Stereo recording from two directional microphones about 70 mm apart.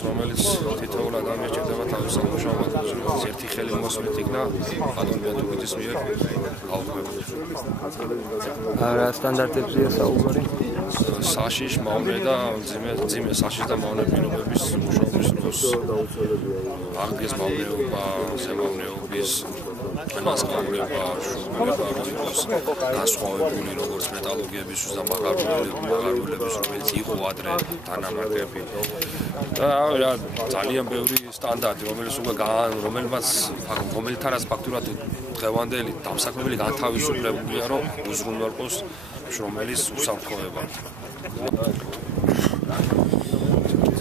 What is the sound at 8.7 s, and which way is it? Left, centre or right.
Speech, centre.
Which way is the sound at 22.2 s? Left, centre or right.
Centre.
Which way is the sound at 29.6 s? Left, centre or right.
Centre.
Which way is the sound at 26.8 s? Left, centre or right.
Centre.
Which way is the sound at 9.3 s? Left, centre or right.
Left.